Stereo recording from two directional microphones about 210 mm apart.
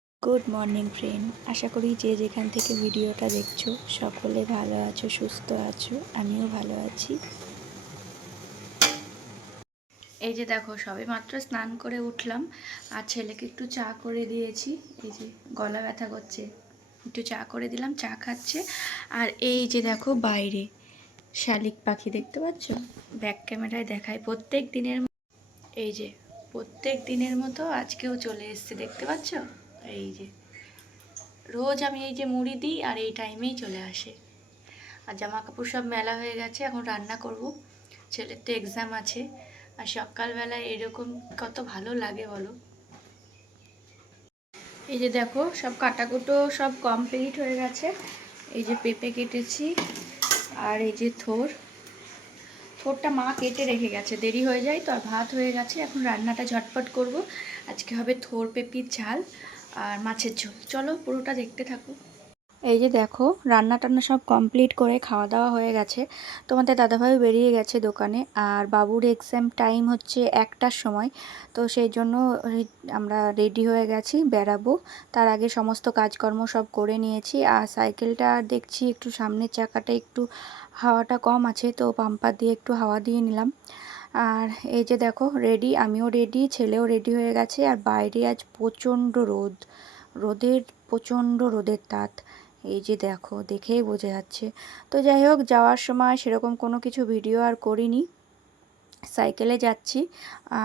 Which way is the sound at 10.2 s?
Centre (ahead or behind).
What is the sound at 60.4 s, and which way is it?
Speech, centre (ahead or behind).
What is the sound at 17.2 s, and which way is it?
A woman's voice, centre (ahead or behind).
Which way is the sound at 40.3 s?
Centre (ahead or behind).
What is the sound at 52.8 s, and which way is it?
Speech, centre (ahead or behind).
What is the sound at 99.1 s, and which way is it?
Speech, 20° right (ahead or behind).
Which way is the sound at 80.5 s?
20° right (ahead or behind).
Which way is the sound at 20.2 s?
35° left (ahead or behind).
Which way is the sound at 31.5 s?
Centre (ahead or behind).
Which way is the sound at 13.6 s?
15° right (ahead or behind).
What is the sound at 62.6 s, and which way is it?
Speech, 20° right (ahead or behind).